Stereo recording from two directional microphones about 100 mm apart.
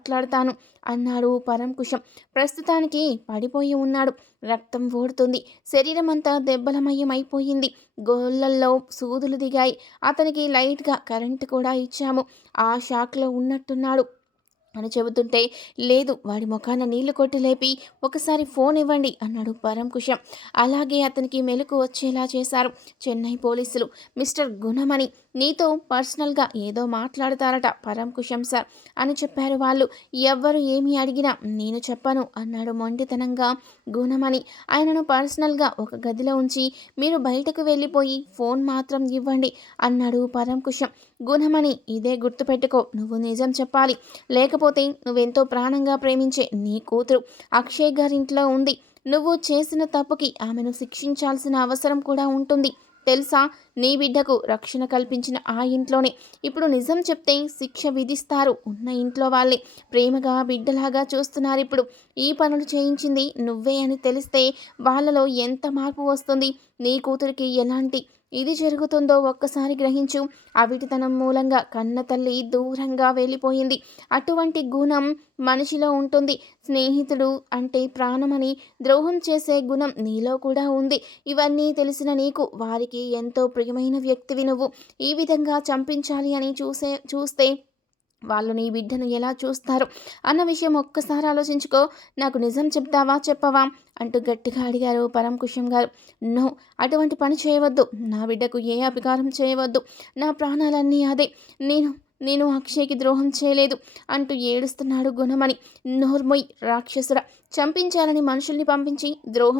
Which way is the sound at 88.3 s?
40° left (ahead or behind).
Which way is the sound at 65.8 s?
45° left (ahead or behind).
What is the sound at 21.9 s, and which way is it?
A woman's voice, 50° left (ahead or behind).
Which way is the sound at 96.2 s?
20° left (ahead or behind).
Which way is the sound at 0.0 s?
40° left (ahead or behind).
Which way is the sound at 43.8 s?
45° left (ahead or behind).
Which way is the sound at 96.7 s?
45° left (ahead or behind).